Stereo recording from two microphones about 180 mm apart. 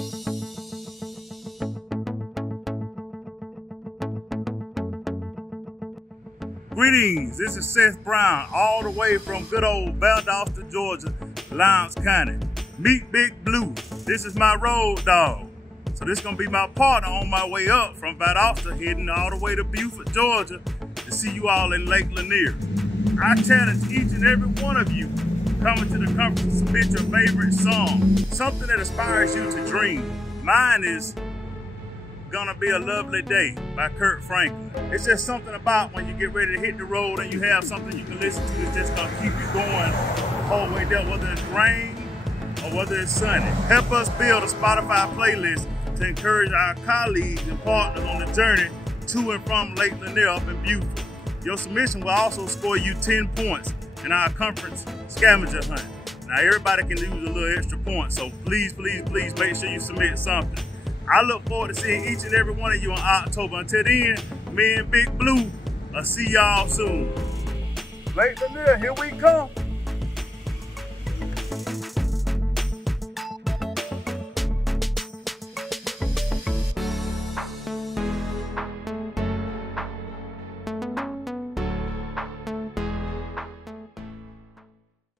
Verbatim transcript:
Greetings, this is Seth Brown, all the way from good old Valdosta, Georgia, Lowndes County. Meet Big Blue. This is my road dog. So this is gonna be my partner on my way up from Valdosta, heading all the way to Buford, Georgia, to see you all in Lake Lanier. I challenge each and every one of you coming to the conference to submit your favorite song, something that inspires you to dream. Mine is Gonna Be a Lovely Day by Kirk Franklin. It's just something about when you get ready to hit the road and you have something you can listen to, it's just gonna keep you going the whole way down, whether it's rain or whether it's sunny. Help us build a Spotify playlist to encourage our colleagues and partners on the journey to and from Lake Lanier up in Buford. Your submission will also score you ten points in our conference scavenger hunt. Now everybody can use a little extra point, so please, please, please make sure you submit something. I look forward to seeing each and every one of you in October. Until then, me and Big Blue, I'll see y'all soon. Lake Lanier, here we come.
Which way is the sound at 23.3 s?
Centre (ahead or behind).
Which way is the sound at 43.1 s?
15° right (ahead or behind).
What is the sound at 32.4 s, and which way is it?
Speech, centre (ahead or behind).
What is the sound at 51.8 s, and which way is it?
Speech, 15° right (ahead or behind).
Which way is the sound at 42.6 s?
Centre (ahead or behind).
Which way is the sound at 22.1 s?
Centre (ahead or behind).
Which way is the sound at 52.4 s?
Centre (ahead or behind).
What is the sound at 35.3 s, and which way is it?
Speech, 15° right (ahead or behind).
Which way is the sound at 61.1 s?
5° left (ahead or behind).